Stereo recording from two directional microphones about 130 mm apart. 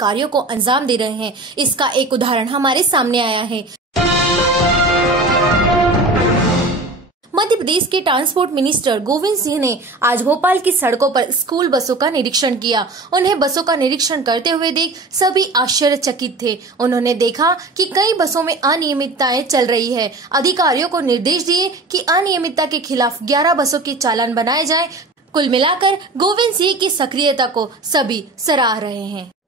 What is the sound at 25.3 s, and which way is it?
A woman's voice, 40° right (ahead or behind).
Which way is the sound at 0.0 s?
35° right (ahead or behind).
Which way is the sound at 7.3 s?
35° right (ahead or behind).